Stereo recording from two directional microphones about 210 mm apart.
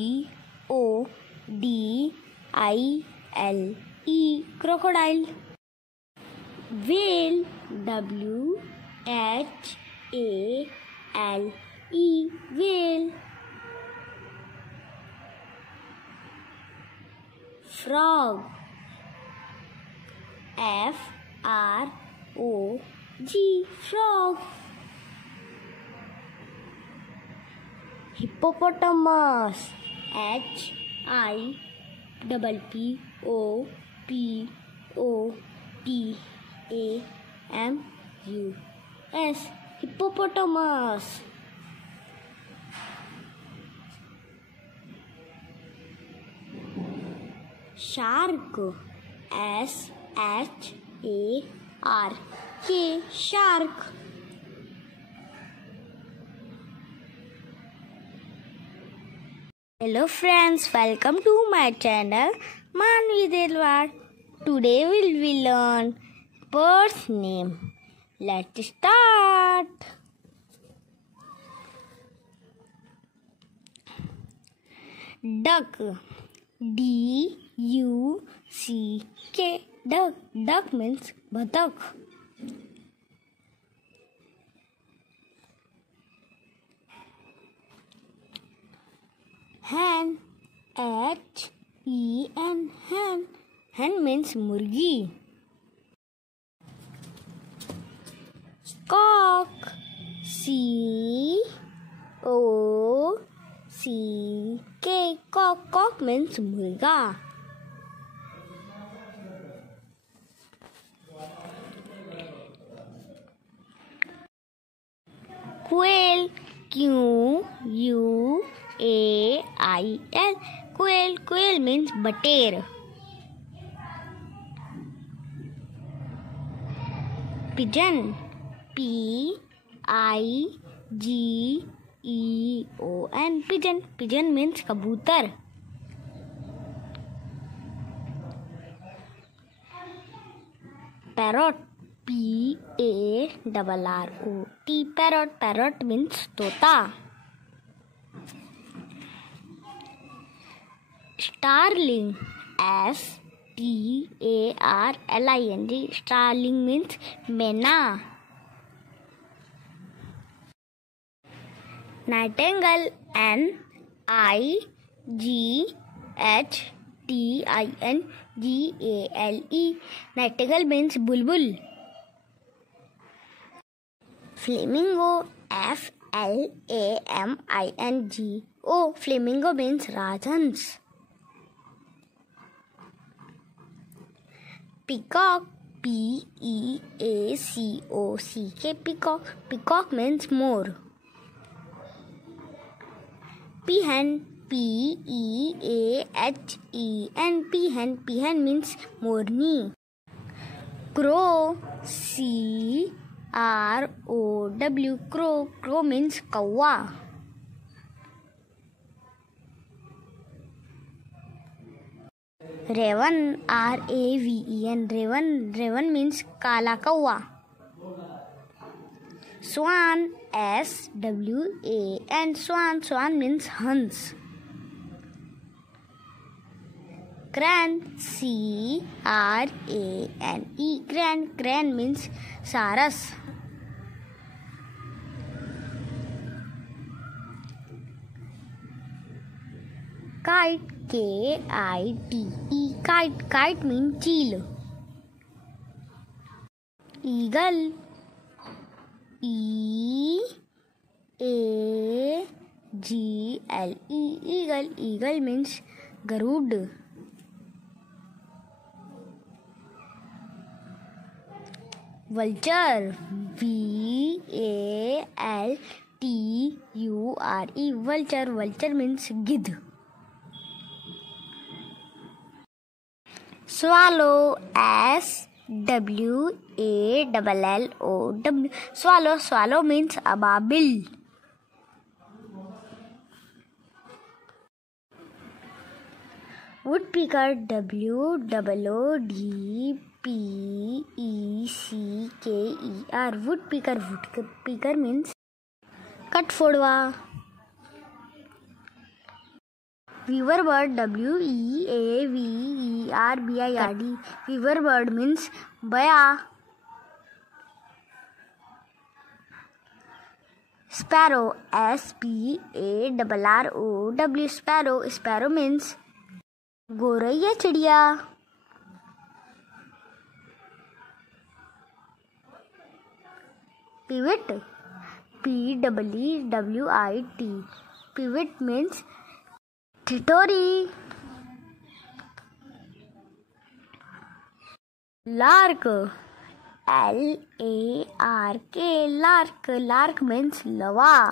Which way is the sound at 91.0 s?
20° left (ahead or behind).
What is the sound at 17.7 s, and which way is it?
A child's voice, 30° left (ahead or behind).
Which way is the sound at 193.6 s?
10° left (ahead or behind).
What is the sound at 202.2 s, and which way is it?
A child's voice, 10° left (ahead or behind).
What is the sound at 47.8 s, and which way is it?
A woman's voice, 25° left (ahead or behind).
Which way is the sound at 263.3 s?
5° left (ahead or behind).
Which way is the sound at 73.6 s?
30° left (ahead or behind).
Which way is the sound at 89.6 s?
15° left (ahead or behind).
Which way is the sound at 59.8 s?
40° left (ahead or behind).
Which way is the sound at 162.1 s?
25° left (ahead or behind).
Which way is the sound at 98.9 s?
25° left (ahead or behind).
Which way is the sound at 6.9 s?
30° left (ahead or behind).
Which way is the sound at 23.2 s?
30° left (ahead or behind).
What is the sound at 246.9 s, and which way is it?
A child's voice, 5° left (ahead or behind).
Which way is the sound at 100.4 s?
20° left (ahead or behind).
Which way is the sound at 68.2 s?
30° left (ahead or behind).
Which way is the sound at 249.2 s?
5° left (ahead or behind).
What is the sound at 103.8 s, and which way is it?
Child singing, 15° left (ahead or behind).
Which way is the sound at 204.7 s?
5° left (ahead or behind).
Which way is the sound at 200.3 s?
5° left (ahead or behind).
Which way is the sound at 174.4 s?
10° left (ahead or behind).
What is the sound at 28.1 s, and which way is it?
A woman's voice, 25° left (ahead or behind).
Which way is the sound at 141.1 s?
25° left (ahead or behind).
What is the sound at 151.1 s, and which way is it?
A woman's voice, 25° left (ahead or behind).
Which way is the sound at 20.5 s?
30° left (ahead or behind).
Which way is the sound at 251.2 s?
5° left (ahead or behind).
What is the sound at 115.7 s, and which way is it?
Speech, 25° left (ahead or behind).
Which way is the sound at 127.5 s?
30° left (ahead or behind).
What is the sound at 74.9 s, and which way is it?
A woman's voice, 35° left (ahead or behind).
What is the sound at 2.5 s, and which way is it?
A woman's voice, 25° left (ahead or behind).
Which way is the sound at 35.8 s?
25° left (ahead or behind).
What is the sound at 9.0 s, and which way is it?
A child's voice, 25° left (ahead or behind).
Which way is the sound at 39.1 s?
25° left (ahead or behind).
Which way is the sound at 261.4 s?
5° left (ahead or behind).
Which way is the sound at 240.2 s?
10° right (ahead or behind).